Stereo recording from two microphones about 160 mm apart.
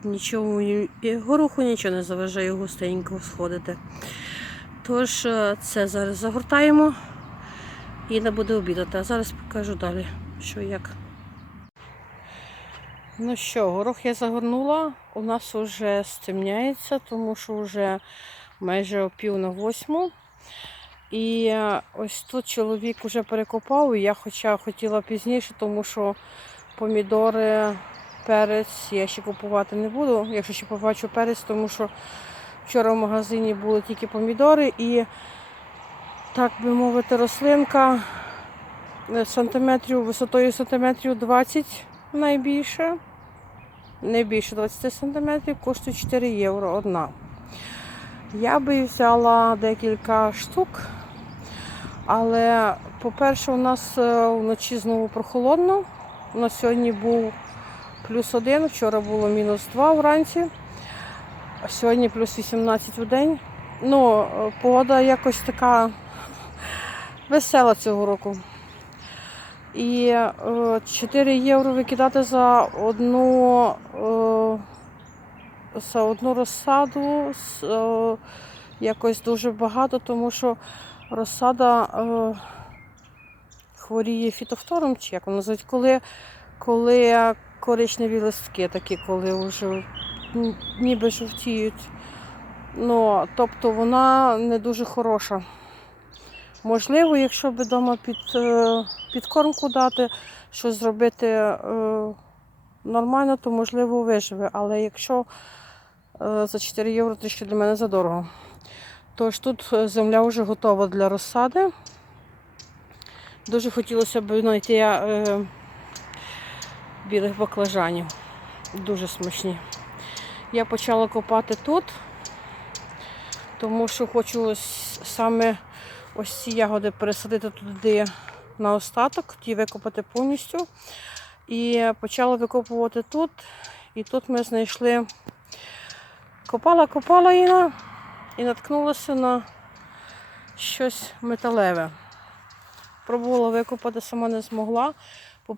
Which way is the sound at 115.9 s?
10° left (ahead or behind).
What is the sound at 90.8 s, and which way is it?
Speech, 10° left (ahead or behind).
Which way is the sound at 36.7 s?
15° left (ahead or behind).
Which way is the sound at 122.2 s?
35° left (ahead or behind).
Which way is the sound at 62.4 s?
10° left (ahead or behind).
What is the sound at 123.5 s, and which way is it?
Speech, 5° left (ahead or behind).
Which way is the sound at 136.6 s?
5° left (ahead or behind).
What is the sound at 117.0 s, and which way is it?
Speech, 10° left (ahead or behind).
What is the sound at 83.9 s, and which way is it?
Speech, 10° left (ahead or behind).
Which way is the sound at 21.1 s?
5° left (ahead or behind).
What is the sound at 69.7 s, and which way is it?
Speech, 10° left (ahead or behind).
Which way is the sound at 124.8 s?
Centre (ahead or behind).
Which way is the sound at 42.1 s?
10° left (ahead or behind).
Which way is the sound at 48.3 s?
10° left (ahead or behind).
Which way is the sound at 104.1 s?
10° left (ahead or behind).